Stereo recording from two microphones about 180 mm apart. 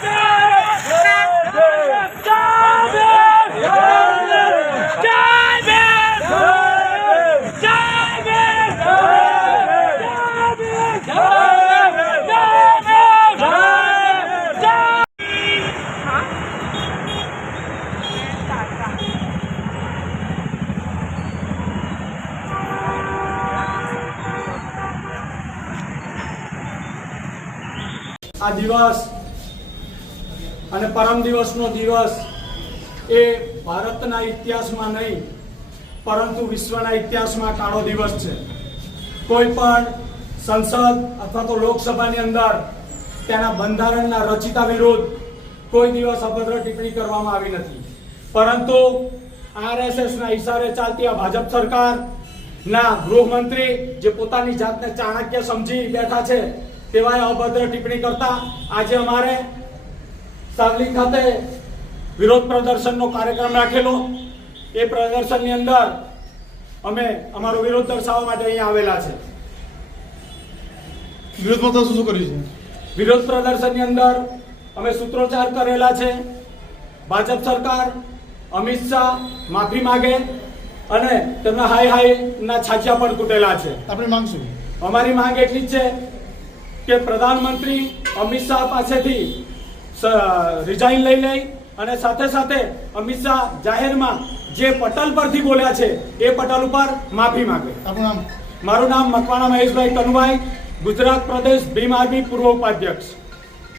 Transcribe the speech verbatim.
આ દિવસ અને પરમ દિવસનો દિવસ એ ભારતના ઇતિહાસમાં નહીં પરંતુ વિશ્વના ઇતિહાસમાં કાળો દિવસ છે. કોઈ પણ સંસદ અથવા તો લોકસભાની અંદર તેના બંધારણના રચિતા વિરુદ્ધ કોઈ દિવસ અભદ્ર ટિપ્પણી કરવામાં આવી નથી, પરંતુ આરએસએસના ઈશારે ચાલતી આ ભાજપ સરકાર ના ગૃહમંત્રી જે પોતાની જાતને ચાણક્ય સમજી બેઠા છે તેવા અભદ્ર ટિપ્પણી કરતા આજે અમારે સાવલી ખાતે વિરોધ પ્રદર્શનનો કાર્યક્રમ રાખેલો. એ પ્રદર્શનની અંદર અમે અમારો વિરોધ દર્શાવવા માટે અહીંયા આવેલા છે. વિરોધમાં શું શું કર્યું છે? વિરોધ પ્રદર્શનની અંદર અમે સૂત્રોચ્ચાર કરેલા છે, ભાજપ સરકાર અમિત શાહ માફી માંગે અને તેમના હાય હાય ના છાછિયા પણ કૂટેલા છે. આપણે માંગશું, અમારી માંગ એટલી જ છે કે પ્રધાનમંત્રી અમિત શાહ પાસેથી રિઝાઇન લઈ લે અને સાથે સાથે અમિત શાહ જાહેરમાં જે પટલ પરથી બોલ્યા છે એ પટલ ઉપર માફી માંગે. આપણું નામ? મારું નામ મકવાણા મહેશભાઈ કનુભાઈ, ગુજરાત પ્રદેશ ભીમ આર્મી પૂર્વ ઉપાધ્યક્ષ.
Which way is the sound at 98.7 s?
5° left (ahead or behind).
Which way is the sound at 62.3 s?
Centre (ahead or behind).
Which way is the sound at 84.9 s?
5° left (ahead or behind).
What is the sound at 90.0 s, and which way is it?
A man's voice, centre (ahead or behind).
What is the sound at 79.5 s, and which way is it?
A man's voice, 10° left (ahead or behind).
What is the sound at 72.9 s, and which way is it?
A man's voice, 5° left (ahead or behind).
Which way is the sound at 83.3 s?
5° left (ahead or behind).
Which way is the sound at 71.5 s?
40° left (ahead or behind).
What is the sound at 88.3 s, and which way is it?
A man's voice, 10° left (ahead or behind).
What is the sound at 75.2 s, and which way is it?
A man's voice, 5° left (ahead or behind).